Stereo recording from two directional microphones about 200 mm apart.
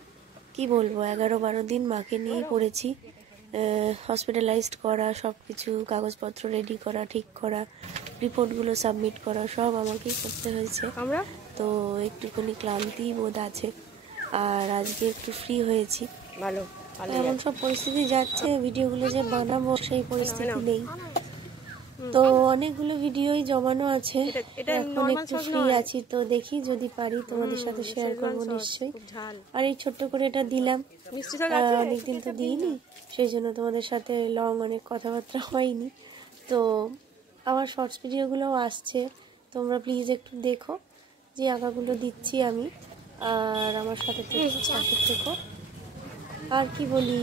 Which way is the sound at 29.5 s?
25° right (ahead or behind).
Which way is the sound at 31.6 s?
20° right (ahead or behind).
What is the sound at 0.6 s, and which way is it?
Speech, 30° right (ahead or behind).